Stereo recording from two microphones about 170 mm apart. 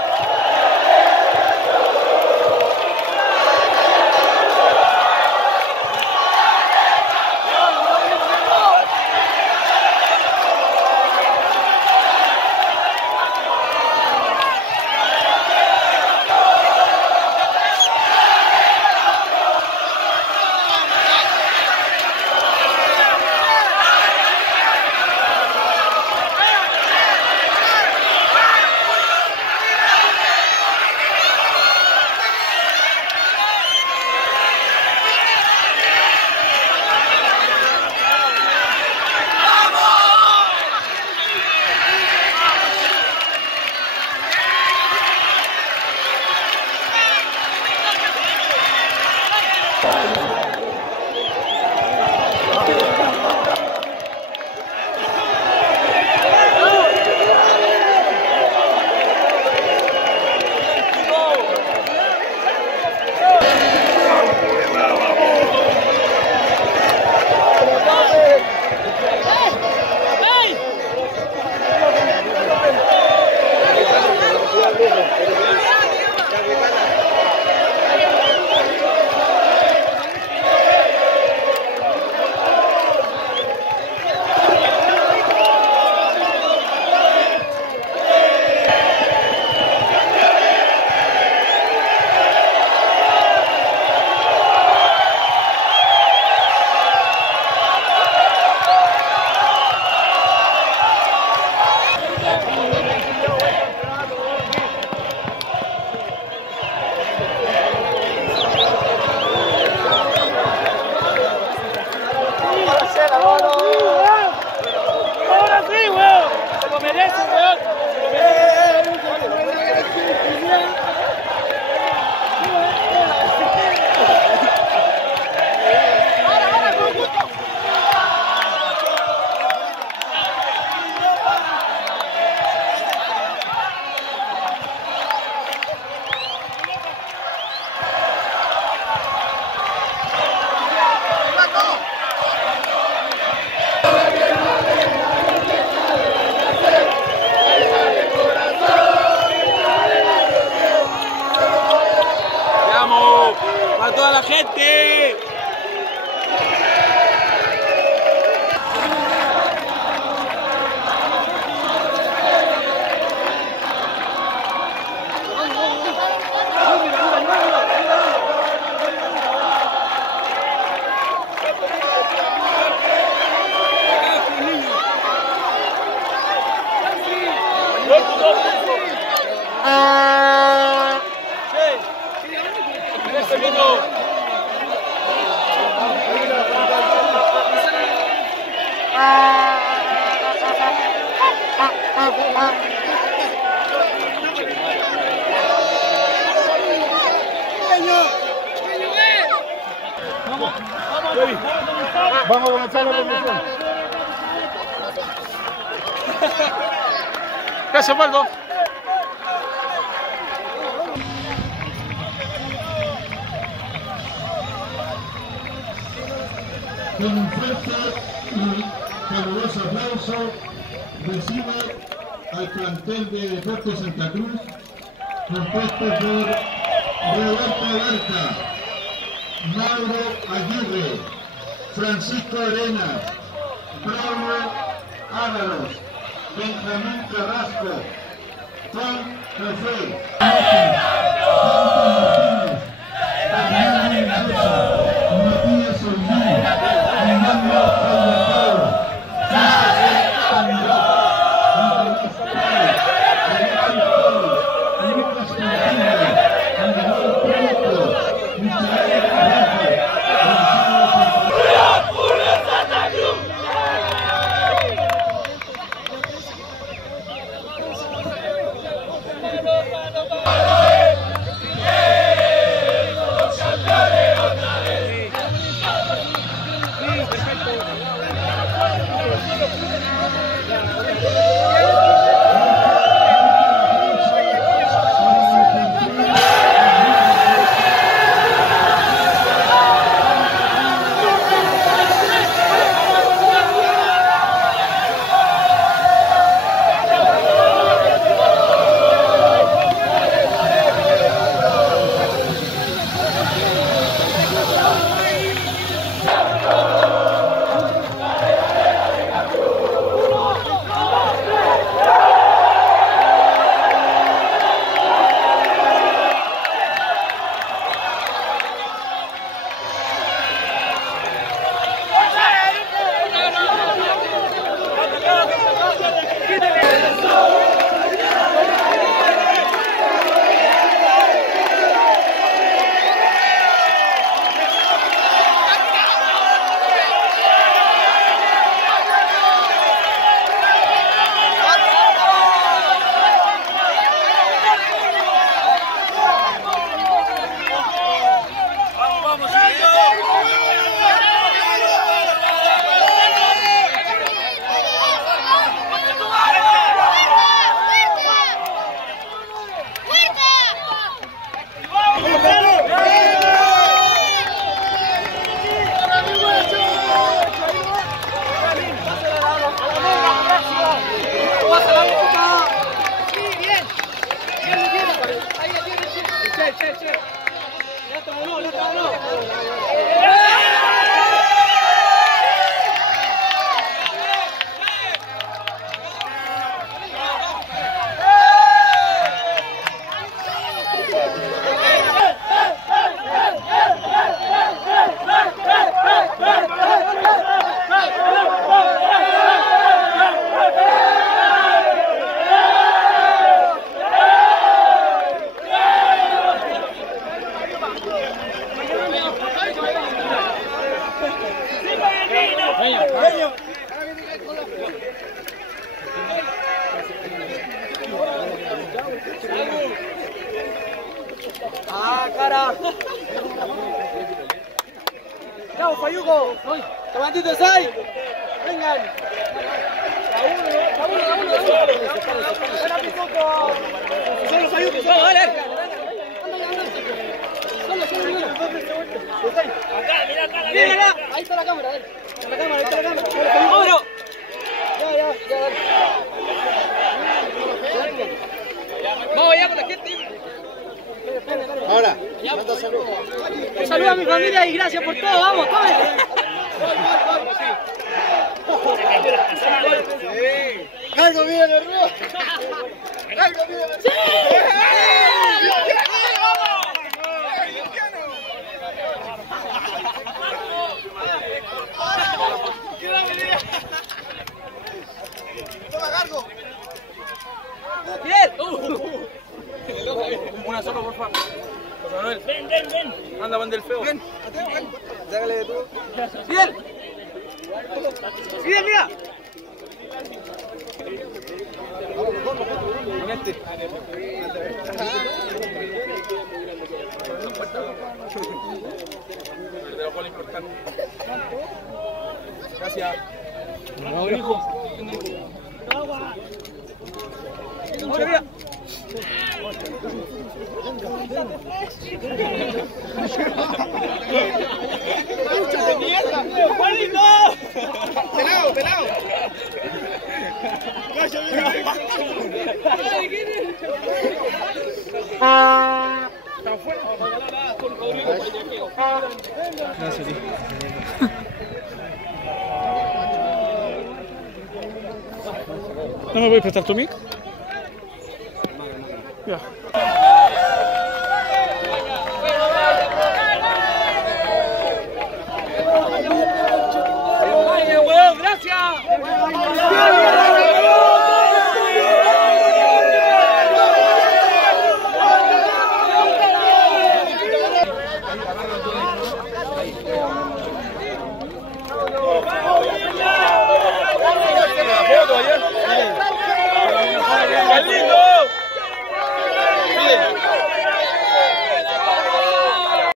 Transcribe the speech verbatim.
toda la gente. Vamos a avanzar la revolución. Gracias, Waldo. Con un fuerte y caluroso aplauso recibe al plantel de Deportes Santa Cruz, compuesto por Roberto Abarca, Mauro Aguirre, Francisco Arena, Braulio Ábalos, Benjamín Carrasco, Juan José, Matías Solís, Fernando Alvarado, Ah, cara. Đâu phải Hugo. Thôi, các bạn đi từ sai. Anh ngần. Kamu nữa, kamu nữa. Kenapa Hugo? Solo phải Hugo. Thôi lên. Solo, solo. Acá, mira acá. Mira, mira. Ahí está la cámara. La cámara, ahí está la cámara. Hugo. Ya, ya, ya. Vamos allá con la gente. Ahora, manda saludos. Un saludo a mi familia y gracias por todo. Vamos, tomen. Algo bien, hermano. Algo bien, hermano. Toma, Gargo. Bien. Una solo, por favor. José Manuel. Ven, ven, ven. Anda, van del feo. Ven, ven. Sácale de todo. Bien. Bien, mira. Con este. El de los goles importantes. Gracias. No, hijo. Agua. Muchas gracias. Pelado, pelado. Gracias, tío. ¿No me puedes prestar tu mic? Ya.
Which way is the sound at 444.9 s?
40° left (ahead or behind).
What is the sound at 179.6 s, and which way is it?
Music, 20° right (ahead or behind).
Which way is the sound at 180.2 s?
Centre (ahead or behind).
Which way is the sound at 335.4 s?
55° left (ahead or behind).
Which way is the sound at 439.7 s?
50° left (ahead or behind).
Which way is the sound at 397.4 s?
Centre (ahead or behind).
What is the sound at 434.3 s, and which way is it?
Chatter, 60° left (ahead or behind).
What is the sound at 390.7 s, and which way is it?
Run, 20° left (ahead or behind).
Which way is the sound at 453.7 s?
Centre (ahead or behind).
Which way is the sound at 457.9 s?
80° right.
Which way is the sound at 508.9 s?
40° left (ahead or behind).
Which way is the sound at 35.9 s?
55° left (ahead or behind).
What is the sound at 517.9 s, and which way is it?
Chatter, 60° left (ahead or behind).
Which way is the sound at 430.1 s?
55° right (ahead or behind).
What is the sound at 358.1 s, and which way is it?
Crowd, 50° left (ahead or behind).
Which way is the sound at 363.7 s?
40° left (ahead or behind).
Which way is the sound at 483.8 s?
65° left (ahead or behind).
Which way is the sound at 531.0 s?
15° left (ahead or behind).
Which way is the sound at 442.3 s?
45° left (ahead or behind).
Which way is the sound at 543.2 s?
25° left (ahead or behind).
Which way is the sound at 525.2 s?
20° right (ahead or behind).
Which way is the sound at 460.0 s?
65° left (ahead or behind).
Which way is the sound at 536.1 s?
60° left (ahead or behind).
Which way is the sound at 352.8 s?
35° left (ahead or behind).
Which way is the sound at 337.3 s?
50° right (ahead or behind).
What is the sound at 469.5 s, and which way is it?
Chatter, 45° left (ahead or behind).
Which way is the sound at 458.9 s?
60° left (ahead or behind).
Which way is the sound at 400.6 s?
15° left (ahead or behind).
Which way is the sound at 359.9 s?
40° left (ahead or behind).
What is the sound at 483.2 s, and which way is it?
Speech, centre (ahead or behind).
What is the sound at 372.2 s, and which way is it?
Run, 10° left (ahead or behind).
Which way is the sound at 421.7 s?
15° left (ahead or behind).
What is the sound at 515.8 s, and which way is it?
Speech, 35° left (ahead or behind).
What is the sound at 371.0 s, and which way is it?
Run, 40° right (ahead or behind).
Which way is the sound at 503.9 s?
50° left (ahead or behind).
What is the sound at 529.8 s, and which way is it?
Speech, 80° right.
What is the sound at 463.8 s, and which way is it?
Speech, 30° left (ahead or behind).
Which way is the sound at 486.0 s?
25° left (ahead or behind).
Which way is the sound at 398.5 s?
15° right (ahead or behind).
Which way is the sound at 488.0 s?
50° left (ahead or behind).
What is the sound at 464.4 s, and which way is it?
Speech, 60° left (ahead or behind).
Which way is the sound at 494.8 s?
70° right (ahead or behind).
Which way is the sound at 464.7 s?
45° left (ahead or behind).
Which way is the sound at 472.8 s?
60° left (ahead or behind).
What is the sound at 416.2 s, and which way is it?
Run, 75° right (ahead or behind).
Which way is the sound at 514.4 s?
40° left (ahead or behind).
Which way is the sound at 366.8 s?
20° right (ahead or behind).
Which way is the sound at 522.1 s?
55° left (ahead or behind).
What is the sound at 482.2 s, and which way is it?
Speech, 50° left (ahead or behind).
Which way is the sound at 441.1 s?
30° left (ahead or behind).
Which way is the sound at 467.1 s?
60° left (ahead or behind).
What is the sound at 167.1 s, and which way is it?
Crowd, 20° right (ahead or behind).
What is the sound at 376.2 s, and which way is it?
Run, 60° left (ahead or behind).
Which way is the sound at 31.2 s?
60° left (ahead or behind).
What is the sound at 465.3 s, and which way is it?
Crowd, 60° left (ahead or behind).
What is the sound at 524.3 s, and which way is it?
Chatter, 65° right (ahead or behind).